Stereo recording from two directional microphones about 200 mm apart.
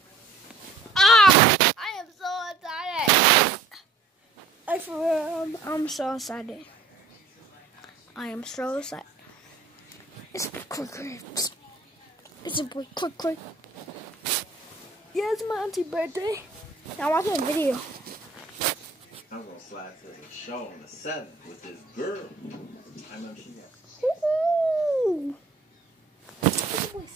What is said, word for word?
Ah! I am so excited. I for real, I'm so excited. I am so excited. It's a quick, quick. It's a quick, quick, quick. Yeah, it's my auntie's birthday. Now watch my video. I'm gonna slide to the show on the seventh with this girl. I know she got. Woohoo!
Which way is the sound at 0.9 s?
Centre (ahead or behind).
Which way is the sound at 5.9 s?
Centre (ahead or behind).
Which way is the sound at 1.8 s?
Centre (ahead or behind).